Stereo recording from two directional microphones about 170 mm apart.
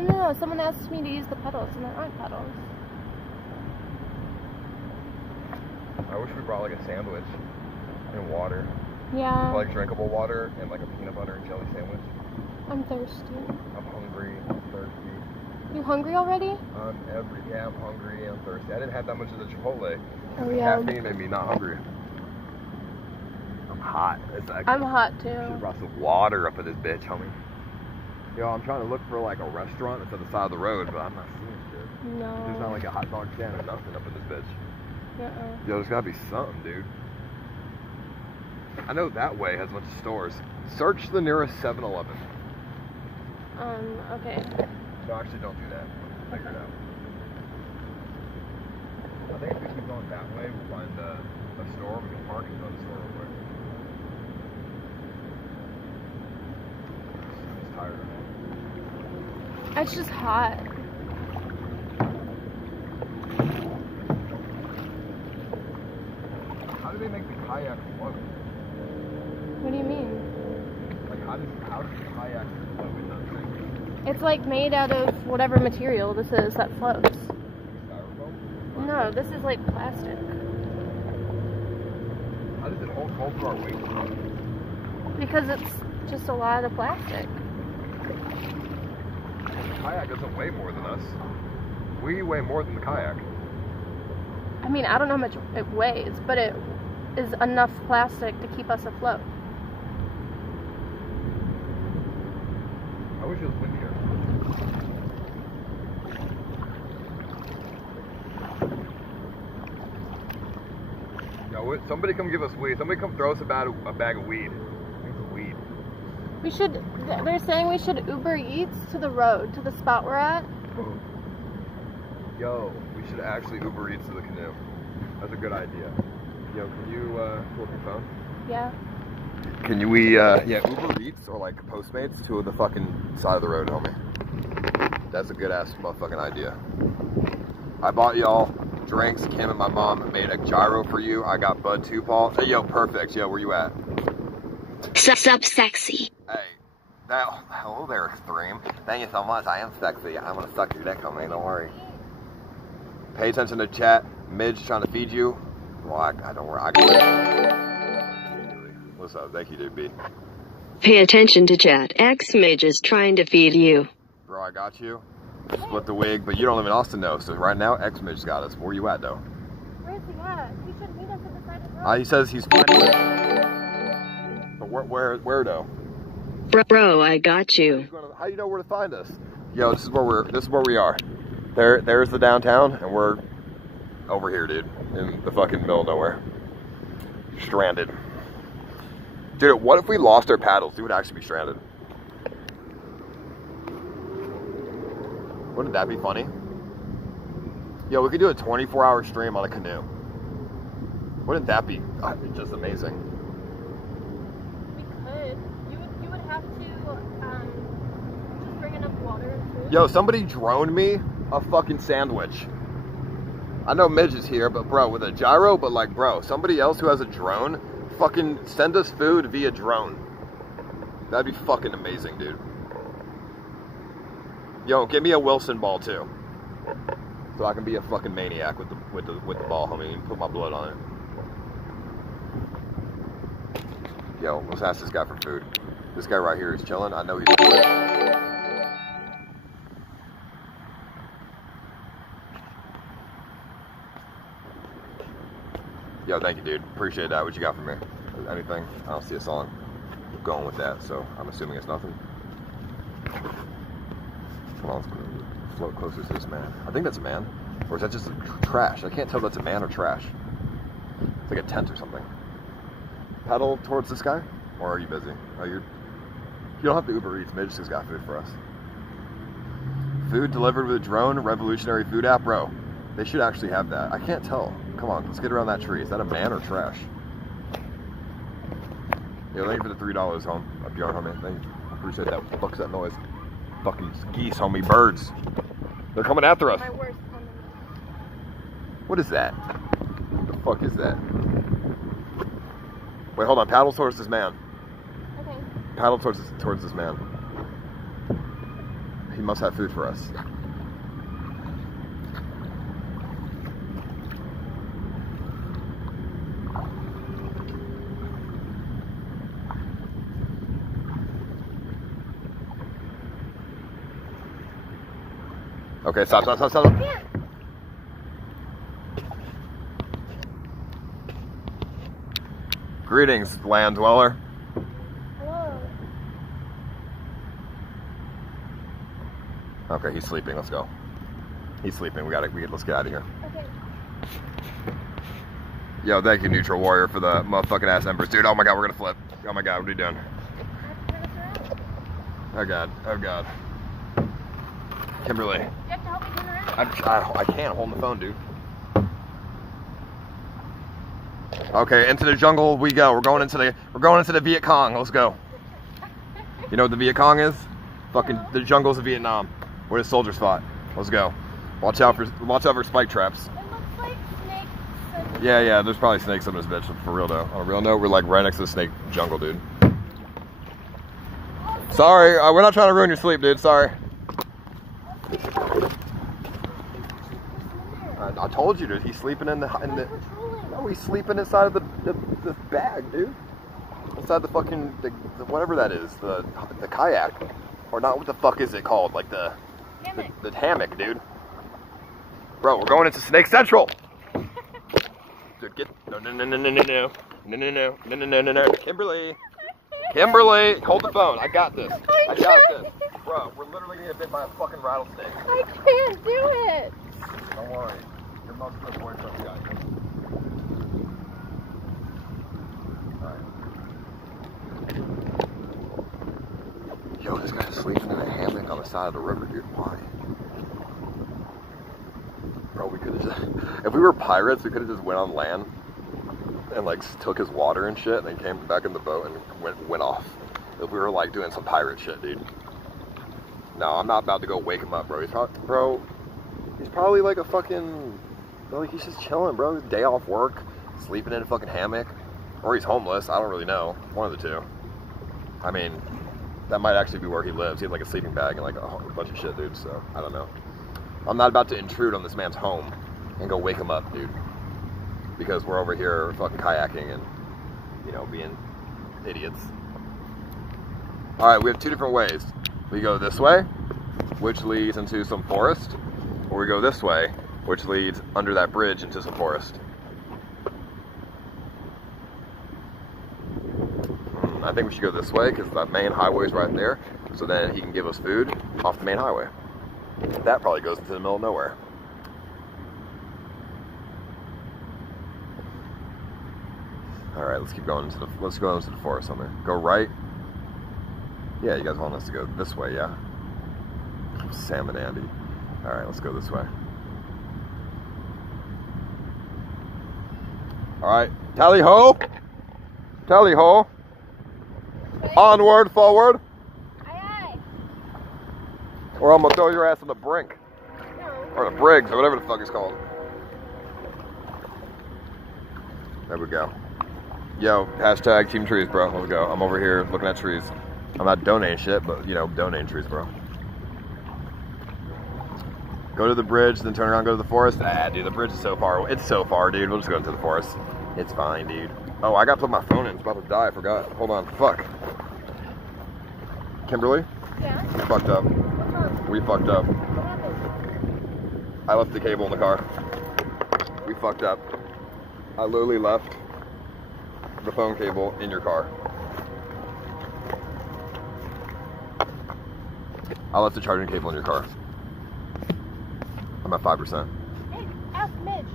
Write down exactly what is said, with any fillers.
No, someone asked me to use the pedals, and there aren't pedals. I wish we brought like a sandwich and water. Yeah. Like drinkable water and like a peanut butter and jelly sandwich. I'm thirsty. I'm hungry. I'm thirsty. You hungry already? I'm every yeah, I'm hungry. I'm thirsty. I didn't have that much of the Chipotle. Oh yeah. The caffeine made me not hungry. I'm hot. It's like, I'm hot too. Should have brought some water up at this bitch, homie. Yo, I'm trying to look for like a restaurant that's at the side of the road, but I'm not seeing shit. No. There's not like a hot dog stand or nothing up in this bitch. Uh-uh. Yo, there's gotta be something, dude. I know that way has a bunch of stores. Search the nearest seven eleven. Um, okay. No, actually don't do that. Figure it out. I think if we keep going that way, we'll find a, a store. We can park and go to the store real quick. I'm just tired of it. It's just hot. How do they make the kayak float? What do you mean? Like how does how does the kayak float in that thing? It's like made out of whatever material this is that floats. Styrofoam? No, this is like plastic. How does it hold hold to our weight? Because it's just a lot of plastic. The kayak doesn't weigh more than us. We weigh more than the kayak. I mean, I don't know how much it weighs, but it is enough plastic to keep us afloat. I wish it was windier. No, somebody come give us weed. Somebody come throw us a bag of, a bag of weed. Weed. We should, they're saying we should Uber Eats to the road, to the spot we're at. Yo, we should actually Uber Eats to the canoe. That's a good idea. Yo, can you uh, pull up your phone? Yeah. Can you, we, uh, yeah, Uber Eats or like Postmates to the fucking side of the road, homie. That's a good ass motherfucking idea. I bought y'all drinks. Kim and my mom made a gyro for you. I got Bud too, Paul. Hey, yo, perfect. Yo, where you at? Sup, sexy. Hey, that, hello there, Stream. Thank you so much. I am sexy. I'm gonna suck your dick, homie. Don't worry. Pay attention to chat. Midge trying to feed you. Well, I, I don't worry. I can... What's up? Thank you, dude. B. Pay attention to chat. X Midge is trying to feed you. Bro, I got you. Split the wig, but you don't live in Austin, though. So right now, X Midge's got us. Where you at, though? Where's he at? He should meet us at the side of the road. Uh, he says he's fine. But where, where, where, though? Bro, bro, I got you. How do you know where to find us? Yo, this is where we're. This is where we are. There, there's the downtown, and we're over here, dude, in the fucking middle of nowhere. Stranded. Dude, what if we lost our paddles? We would actually be stranded. Wouldn't that be funny? Yo, we could do a twenty-four hour stream on a canoe. Wouldn't that be uh, just amazing? We could. You would, you would have to um, just bring enough water and food. Yo, somebody droned me a fucking sandwich. I know Midge is here, but bro, with a gyro, but like, bro, somebody else who has a drone, fucking send us food via drone. That'd be fucking amazing, dude. Yo, give me a Wilson ball too, so I can be a fucking maniac with the with the with the ball, homie, and put my blood on it. Yo, let's ask this guy for food. This guy right here is chilling. I know he's. Yo, thank you, dude. Appreciate that. What you got for me? Anything? I don't see a song going with that, so I'm assuming it's nothing. Come on, let's float closer to this man. I think that's a man. Or is that just a tr trash? I can't tell if that's a man or trash. It's like a tent or something. Paddle towards this guy? Or are you busy? Oh, you're... You don't have to Uber Eats. Midge just got food for us. Food delivered with a drone, revolutionary food app? Bro, they should actually have that. I can't tell. Come on, let's get around that tree. Is that a man or trash? Yo, thank you for the three dollars, home. Up yard, homie. Thank you. Appreciate that. What the fuck's that noise? Fucking geese, homie. Birds. They're coming after us. What is that? What the fuck is that? Wait, hold on. Paddle towards this man. Okay. Paddle towards this, towards this man. He must have food for us. Okay, stop, stop, stop, stop. Greetings, land dweller. Hello. Okay, he's sleeping. Let's go. He's sleeping. We gotta. We let's get out of here. Okay. Yo, thank you, Neutral Warrior, for the motherfucking ass embers, dude. Oh my god, we're gonna flip. Oh my god, what are you doing? Oh god. Oh god. Kimberly. You have to help me turn around. I, I, I can't hold the phone, dude. Okay, into the jungle we go. We're going into the we're going into the Viet Cong. Let's go. You know what the Viet Cong is? Fucking the jungles of Vietnam, where the soldiers fought. Let's go. Watch out for watch out for spike traps. It looks like snakes. Yeah, yeah. There's probably snakes in this bitch. For real though. On a real note, we're like right next to the snake jungle, dude. Sorry, uh, we're not trying to ruin your sleep, dude. Sorry. I, I told you, dude. He's sleeping in the in the. No, he's sleeping inside of the, the, the bag, dude. Inside the fucking, the, the, whatever that is, the the kayak. Or not, what the fuck is it called? Like the hammock, the, the hammock dude. Bro, we're going into Snake Central. Dude, get, no, no, no, no, no, no, no, no, no, no, no, no, no, no, Kimberly. Kimberly, hold the phone. I got this. I got this. Bro, we're literally gonna get bit by a fucking rattlesnake. I can't do it. Don't worry. Your mom's good boyfriend got you. Yo, this guy's sleeping in a hammock on the side of the river, dude. Why? Bro, we could have just... If we were pirates, we could have just went on land and, like, took his water and shit and then came back in the boat and went, went off. If we were, like, doing some pirate shit, dude. No, I'm not about to go wake him up, bro. He's probably... Bro, he's probably, like, a fucking... Like, he's just chilling, bro. His day off work, sleeping in a fucking hammock. Or he's homeless. I don't really know. One of the two. I mean... That might actually be where he lives. He had like a sleeping bag and like a bunch of shit, dude. So, I don't know. I'm not about to intrude on this man's home and go wake him up, dude. Because we're over here fucking kayaking and, you know, being idiots. Alright, we have two different ways. We go this way, which leads into some forest. Or we go this way, which leads under that bridge into some forest. I think we should go this way because the main highway is right there. So then he can give us food off the main highway. That probably goes into the middle of nowhere. All right, let's keep going into the. Let's go into the forest somewhere. Go right. Yeah, you guys want us to go this way, yeah? Sam and Andy. All right, let's go this way. All right, tally ho, tally ho. Onward, forward. Aye, aye. Or I'm gonna throw your ass on the brink. No. Or the Briggs, or whatever the fuck it's called. There we go. Yo, hashtag Team Trees, bro. Let's go. I'm over here looking at trees. I'm not donating shit, but, you know, donating trees, bro. Go to the bridge, then turn around, go to the forest. Ah, dude, the bridge is so far. It's so far, dude. We'll just go into the forest. It's fine, dude. Oh, I got to put my phone in. It's about to die. I forgot. Hold on. Fuck. Kimberly? Yeah? We fucked up. What's wrong? We fucked up. What happened? I left the cable in the car. We fucked up. I literally left the phone cable in your car. I left the charging cable in your car. I'm at five percent.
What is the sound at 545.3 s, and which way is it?
Speech, 30° right (ahead or behind).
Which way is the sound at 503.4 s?
5° right (ahead or behind).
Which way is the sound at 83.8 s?
45° right (ahead or behind).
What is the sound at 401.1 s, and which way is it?
Speech, 50° left (ahead or behind).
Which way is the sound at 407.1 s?
15° right (ahead or behind).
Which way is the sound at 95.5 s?
60° left (ahead or behind).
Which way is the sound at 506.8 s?
15° right (ahead or behind).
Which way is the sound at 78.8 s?
10° right (ahead or behind).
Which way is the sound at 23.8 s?
15° right (ahead or behind).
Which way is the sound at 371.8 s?
15° right (ahead or behind).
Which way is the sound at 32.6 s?
5° left (ahead or behind).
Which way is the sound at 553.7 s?
15° left (ahead or behind).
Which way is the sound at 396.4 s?
50° left (ahead or behind).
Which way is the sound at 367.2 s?
20° right (ahead or behind).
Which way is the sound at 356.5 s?
15° right (ahead or behind).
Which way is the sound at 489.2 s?
10° right (ahead or behind).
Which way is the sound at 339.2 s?
20° right (ahead or behind).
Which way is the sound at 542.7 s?
15° right (ahead or behind).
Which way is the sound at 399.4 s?
25° right (ahead or behind).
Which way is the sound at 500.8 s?
20° right (ahead or behind).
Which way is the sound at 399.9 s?
10° left (ahead or behind).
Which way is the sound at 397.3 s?
65° left (ahead or behind).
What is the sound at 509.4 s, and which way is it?
Speech, 10° right (ahead or behind).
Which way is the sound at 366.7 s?
5° right (ahead or behind).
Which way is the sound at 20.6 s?
10° right (ahead or behind).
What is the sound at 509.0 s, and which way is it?
Speech, 30° right (ahead or behind).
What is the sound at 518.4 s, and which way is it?
Speech, 5° right (ahead or behind).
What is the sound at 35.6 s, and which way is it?
Speech, 10° right (ahead or behind).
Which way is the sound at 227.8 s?
10° right (ahead or behind).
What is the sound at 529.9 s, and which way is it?
Speech, centre (ahead or behind).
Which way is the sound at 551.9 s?
15° right (ahead or behind).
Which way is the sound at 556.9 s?
15° right (ahead or behind).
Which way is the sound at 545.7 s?
15° right (ahead or behind).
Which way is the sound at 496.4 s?
10° right (ahead or behind).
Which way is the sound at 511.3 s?
5° right (ahead or behind).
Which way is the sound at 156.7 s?
65° left (ahead or behind).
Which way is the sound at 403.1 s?
5° right (ahead or behind).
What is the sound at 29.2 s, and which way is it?
Speech, 10° right (ahead or behind).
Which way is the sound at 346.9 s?
15° right (ahead or behind).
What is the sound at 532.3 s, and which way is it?
Speech, 15° right (ahead or behind).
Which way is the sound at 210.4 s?
5° right (ahead or behind).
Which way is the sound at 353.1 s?
5° right (ahead or behind).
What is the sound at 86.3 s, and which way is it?
Speech, 5° right (ahead or behind).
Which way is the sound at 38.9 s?
10° right (ahead or behind).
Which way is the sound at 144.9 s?
70° left (ahead or behind).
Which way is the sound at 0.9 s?
10° right (ahead or behind).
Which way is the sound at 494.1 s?
50° left (ahead or behind).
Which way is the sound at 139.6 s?
30° left (ahead or behind).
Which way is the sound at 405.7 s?
60° right (ahead or behind).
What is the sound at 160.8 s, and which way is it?
Speech, 75° left (ahead or behind).